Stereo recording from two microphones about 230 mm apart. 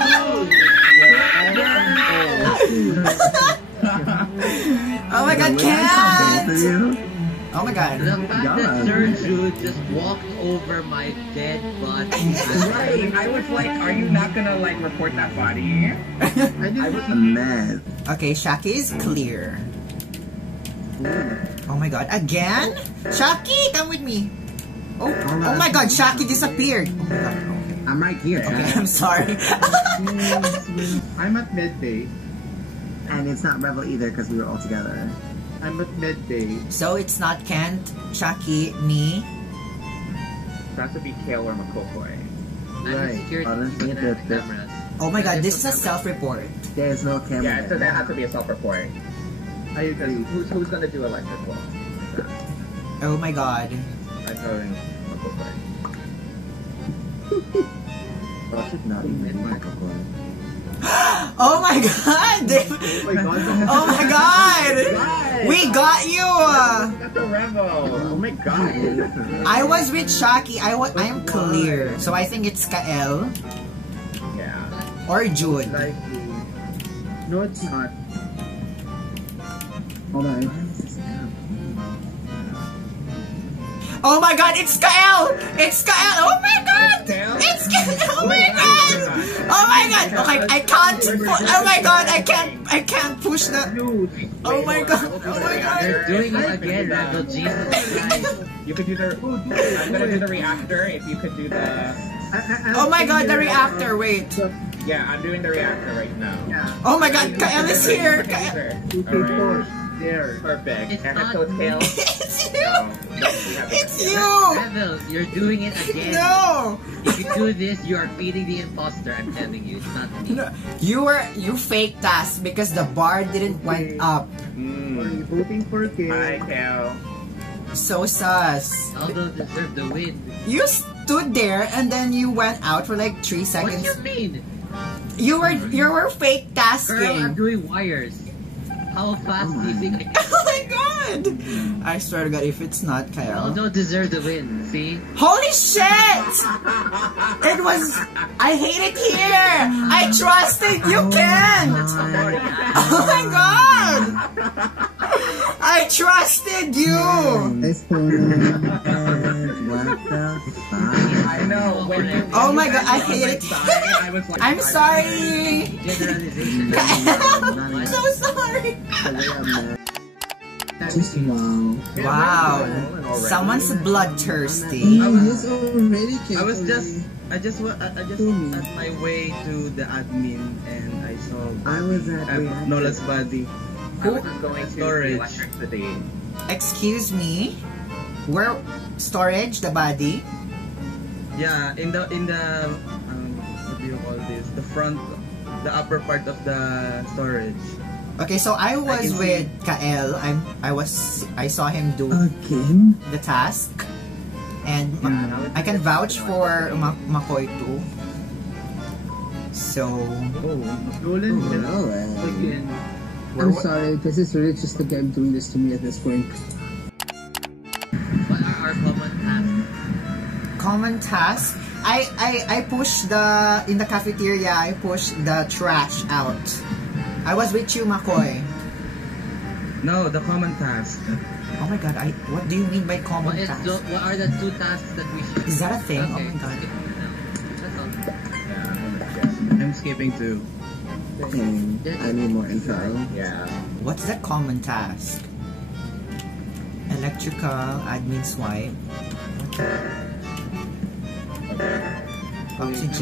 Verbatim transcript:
Oh my god, cat! Oh my god. The fact god. that Serju just walked over my dead body. Right, I was like, are you not gonna like report that body? I was mad. Okay, Shaki is clear. Oh my god, again? Shaki, come with me. Oh, oh my god, Shaki disappeared. Oh my god, okay. I'm right here. Okay, I'm sorry. I'm at midday. And it's not Revel either because we were all together. I'm at midday. So it's not Kent, Shaki, me. It has to be Kale or Makokoy. Right. Cameras. Oh my god, this is a self-report. There's no camera. Yeah, so that has to be a self-report. I agree. Who's, who's gonna do electric wall? Oh my god. I'm going Makokoy. I should not even Makokoy. Oh my god! Oh my god! Oh my god. We got you! Got the Revel! Oh my god! I was with Shaki. I was. I am clear. So I think it's Kael. Yeah. Or Jude. Like, no, it's not. Hold on. Oh my god! It's Kael! It's Kael! Oh my god! It's Kael! Oh my god! Oh my god! Okay, I can't. Oh my god! I can't. I can't push the. Oh my god! Oh my god! They're doing it again, Revel. Jesus Christ! You could do the. I'm gonna do the reactor. If you could do the. Oh my god! The reactor. Wait. Yeah, I'm doing the reactor right now. Yeah. Oh my god! Kael is here. Kael. There. Perfect. It's and not tail. It's you! No, no, it's you! Revel, you're doing it again. No! If you do this, you are feeding the imposter. I'm telling you, it's not me. No, you were you faked us because the bar didn't went up. Mm. Are you voting for Kale? Hi, Kale. So sus. Aldo deserved the win. You stood there and then you went out for like three seconds. What do you mean? You were you were fake tasking. Girl, I'm doing wires. How fast do you think I can? Oh my god! I swear to god, if it's not Kyle. Aldo deserved the win, see? Holy shit! It was... I hate it here! I trusted you can't! Oh my god! I trusted you! I know. When you, oh my god, I hate it. Like, I'm sorry! I'm so sorry! Just wow. Wow. Someone's bloodthirsty. I was already I was just I just I, I just at my way to the admin and I saw I was at uh, Nola's body. Who? I was just going to storage. Electricity. Excuse me? Where storage the body? Yeah, in the in the um, what do you call this? The front, the upper part of the storage. Okay, so I was I with Kael. I'm. I was. I saw him do okay. the task, and yeah, I can vouch for Ma Makoy too. So. Oh, Nolan. Oh, again. I'm sorry. This is really just the game doing this to me at this point. What are our common tasks? Common tasks. I I I push the in the cafeteria. I push the trash out. I was with you, Makoy. No, the common task. Oh my god, I what do you mean by common what task? The, what are the two tasks that we should... Is that a thing? Okay. Oh my god. Yeah, I'm skipping too. Okay. I need more info. Yeah. What's the common task? Electrical, admin swipe. Okay. Oxygen.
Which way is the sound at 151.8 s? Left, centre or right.
Left.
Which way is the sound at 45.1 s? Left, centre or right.
Centre.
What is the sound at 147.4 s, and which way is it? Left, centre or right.
Speech, centre.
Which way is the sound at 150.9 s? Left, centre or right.
Centre.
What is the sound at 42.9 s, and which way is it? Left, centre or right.
Speech, left.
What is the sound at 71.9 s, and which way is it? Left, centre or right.
Speech, centre.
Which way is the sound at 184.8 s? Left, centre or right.
Left.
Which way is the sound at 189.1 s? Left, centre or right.
Centre.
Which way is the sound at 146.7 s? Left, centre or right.
Left.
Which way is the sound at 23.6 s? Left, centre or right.
Centre.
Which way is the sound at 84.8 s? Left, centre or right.
Centre.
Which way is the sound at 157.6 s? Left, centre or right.
Left.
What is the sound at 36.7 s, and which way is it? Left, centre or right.
Speech, centre.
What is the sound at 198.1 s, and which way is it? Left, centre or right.
Speech, centre.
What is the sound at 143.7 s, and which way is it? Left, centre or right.
Speech, left.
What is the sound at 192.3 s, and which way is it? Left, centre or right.
Speech, left.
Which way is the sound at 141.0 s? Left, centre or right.
Centre.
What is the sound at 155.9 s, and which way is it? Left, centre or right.
Speech, centre.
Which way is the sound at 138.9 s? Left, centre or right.
Left.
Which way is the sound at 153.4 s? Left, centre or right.
Centre.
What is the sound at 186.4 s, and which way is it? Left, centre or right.
Speech, centre.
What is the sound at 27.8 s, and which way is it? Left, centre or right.
Speech, left.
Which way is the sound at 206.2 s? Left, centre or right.
Centre.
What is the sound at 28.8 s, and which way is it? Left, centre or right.
Speech, centre.